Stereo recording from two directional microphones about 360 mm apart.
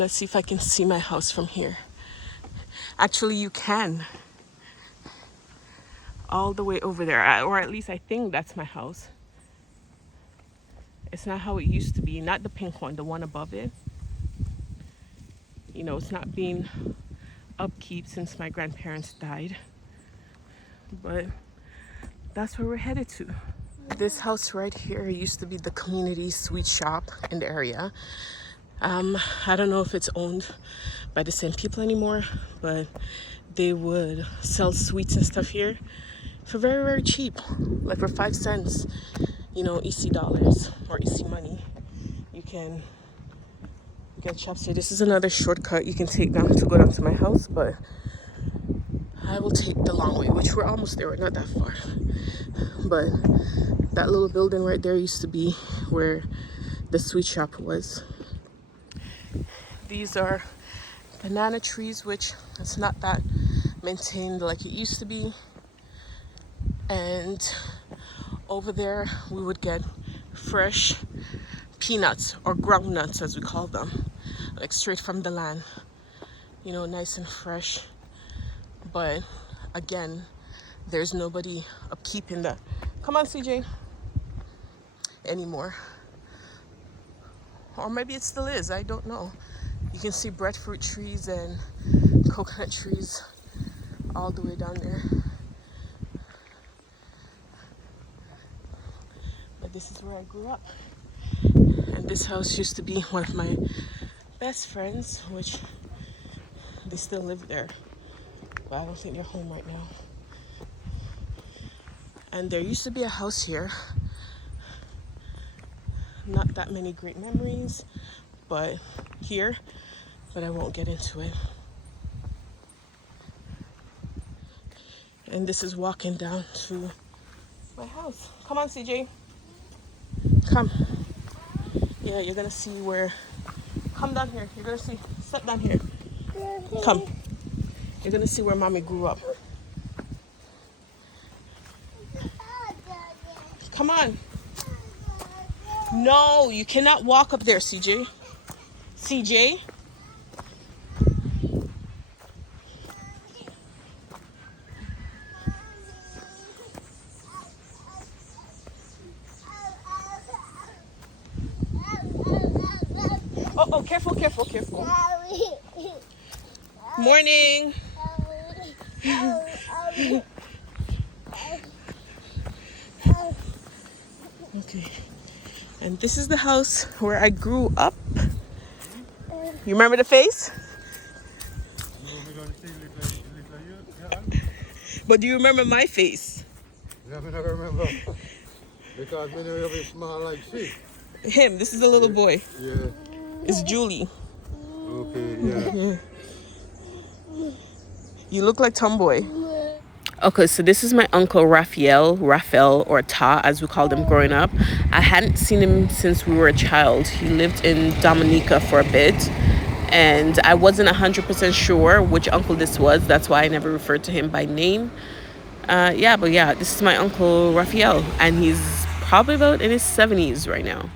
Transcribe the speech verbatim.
Let's see if I can see my house from here. Actually, you can. All the way over there, or at least I think that's my house. It's not how it used to be, not the pink one, the one above it. You know, it's not being upkeep since my grandparents died. But that's where we're headed to. This house right here used to be the community sweet shop in the area. Um, I don't know if it's owned by the same people anymore, but they would sell sweets and stuff here for very, very cheap, like for five cents, you know, E C dollars or E C money. You can get shops here. This is another shortcut you can take down to go down to my house, but I will take the long way, which we're almost there. We're not that far. But that little building right there used to be where the sweet shop was. These are banana trees, which it's not that maintained like it used to be. And over there we would get fresh peanuts, or ground nuts as we call them, like straight from the land, you know, nice and fresh. But again, there's nobody upkeeping the, come on C J, anymore. Or maybe it still is, I don't know. You can see breadfruit trees and coconut trees all the way down there. But this is where I grew up. And this house used to be one of my best friends, which they still live there. But I don't think they're home right now. And there used to be a house here. Not that many great memories, but here, but I won't get into it. And this is walking down to my house. Come on, C J. Come. Yeah, you're gonna see where, come down here. You're gonna see, step down here. Come. You're gonna see where mommy grew up. Come on. No, you cannot walk up there, C J. C J? Oh, oh, careful, careful, careful. Morning. Okay. And this is the house where I grew up. You remember the face? But do you remember my face? Yeah, I never remember. Because many of it small like sheep. Him, this is a little boy. Yeah. It's Julie. Okay, yeah. You look like Tomboy. Okay, so this is my uncle Raphael, Raphael or Ta as we called him growing up. I hadn't seen him since we were a child. He lived in Dominica for a bit, and I wasn't one hundred percent sure which uncle this was. That's why I never referred to him by name. Uh, yeah, but yeah, this is my uncle Raphael, and he's probably about in his seventies right now.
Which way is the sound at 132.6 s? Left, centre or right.
Centre.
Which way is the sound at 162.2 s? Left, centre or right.
Centre.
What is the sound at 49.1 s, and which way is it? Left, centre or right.
Speech, centre.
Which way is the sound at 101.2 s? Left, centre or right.
Centre.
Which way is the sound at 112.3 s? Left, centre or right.
Centre.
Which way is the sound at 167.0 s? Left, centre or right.
Left.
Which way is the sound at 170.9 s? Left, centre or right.
Left.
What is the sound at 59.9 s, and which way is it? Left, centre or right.
Speech, centre.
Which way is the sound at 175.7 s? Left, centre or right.
Centre.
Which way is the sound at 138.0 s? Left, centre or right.
Left.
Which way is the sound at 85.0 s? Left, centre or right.
Centre.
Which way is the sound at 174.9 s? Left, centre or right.
Left.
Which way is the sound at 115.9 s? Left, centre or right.
Centre.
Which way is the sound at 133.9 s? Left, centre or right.
Centre.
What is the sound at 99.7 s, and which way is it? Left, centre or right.
Speech, centre.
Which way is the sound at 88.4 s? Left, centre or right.
Centre.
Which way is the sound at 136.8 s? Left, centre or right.
Centre.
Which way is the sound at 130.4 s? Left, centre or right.
Centre.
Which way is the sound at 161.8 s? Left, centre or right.
Left.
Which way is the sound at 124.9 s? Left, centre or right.
Centre.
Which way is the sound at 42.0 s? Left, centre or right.
Centre.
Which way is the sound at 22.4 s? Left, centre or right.
Centre.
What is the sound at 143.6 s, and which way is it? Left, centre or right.
Speech, left.